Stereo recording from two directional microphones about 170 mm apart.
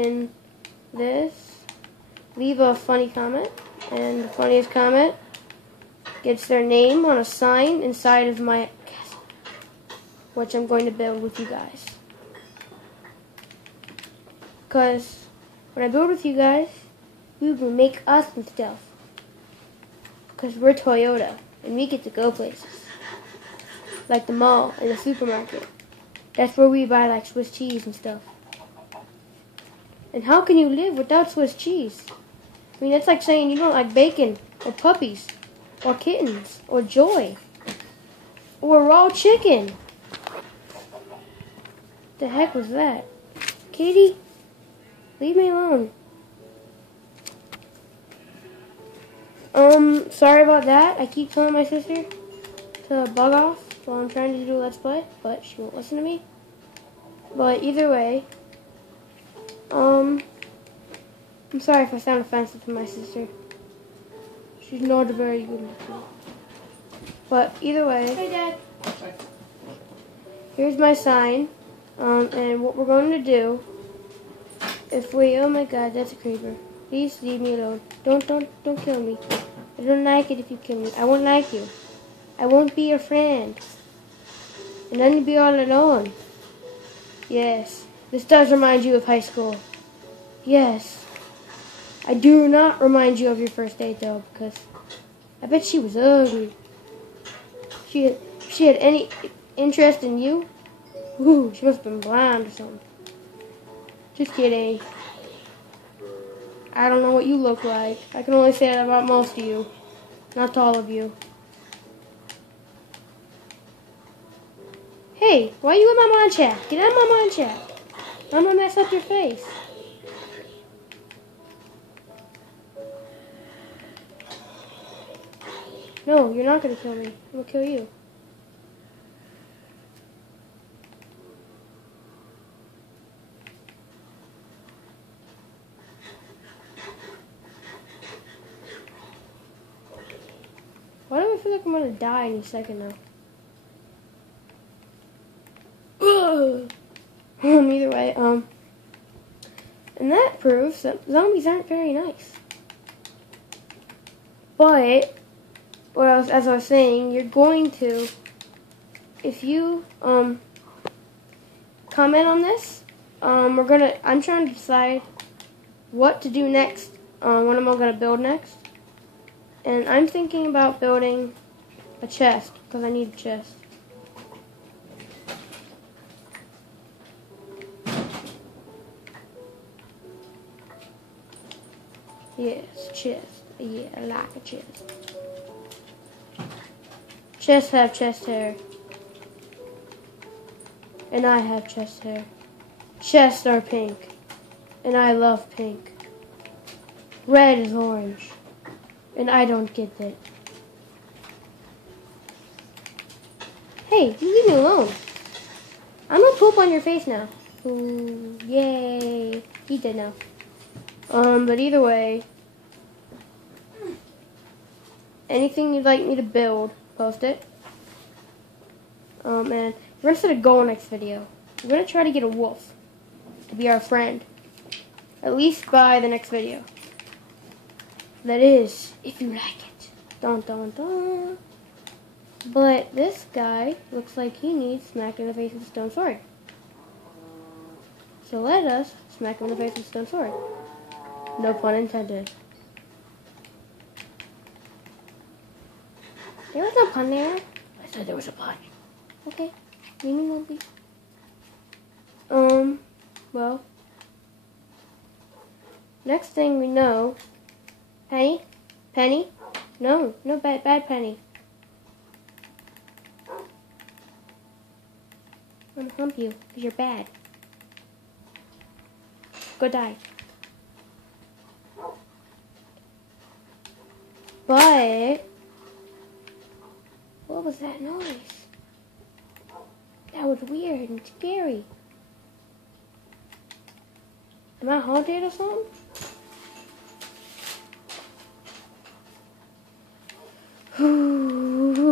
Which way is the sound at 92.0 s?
55° left (ahead or behind).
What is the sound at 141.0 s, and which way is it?
A woman's voice, 55° left (ahead or behind).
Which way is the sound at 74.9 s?
50° left (ahead or behind).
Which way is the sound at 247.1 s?
50° left (ahead or behind).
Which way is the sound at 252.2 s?
50° left (ahead or behind).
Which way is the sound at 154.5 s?
50° left (ahead or behind).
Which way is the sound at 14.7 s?
55° left (ahead or behind).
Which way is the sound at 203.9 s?
55° left (ahead or behind).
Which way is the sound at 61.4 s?
55° left (ahead or behind).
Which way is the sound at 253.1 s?
50° left (ahead or behind).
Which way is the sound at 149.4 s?
50° left (ahead or behind).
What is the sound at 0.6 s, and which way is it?
A woman's voice, 55° left (ahead or behind).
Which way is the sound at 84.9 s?
50° left (ahead or behind).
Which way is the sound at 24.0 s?
55° left (ahead or behind).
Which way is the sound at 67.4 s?
55° left (ahead or behind).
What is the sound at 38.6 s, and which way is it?
Speech, 55° left (ahead or behind).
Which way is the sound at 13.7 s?
50° left (ahead or behind).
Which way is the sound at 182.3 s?
55° left (ahead or behind).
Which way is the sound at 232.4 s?
55° left (ahead or behind).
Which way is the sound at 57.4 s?
55° left (ahead or behind).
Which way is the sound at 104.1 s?
55° left (ahead or behind).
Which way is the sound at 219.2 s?
50° left (ahead or behind).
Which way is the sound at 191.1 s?
55° left (ahead or behind).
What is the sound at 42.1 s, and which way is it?
A woman's voice, 50° left (ahead or behind).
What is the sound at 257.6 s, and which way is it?
Computer keyboard, 55° left (ahead or behind).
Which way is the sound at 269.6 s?
55° left (ahead or behind).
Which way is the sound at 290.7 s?
55° left (ahead or behind).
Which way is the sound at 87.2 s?
55° left (ahead or behind).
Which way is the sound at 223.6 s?
55° left (ahead or behind).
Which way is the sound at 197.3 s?
55° left (ahead or behind).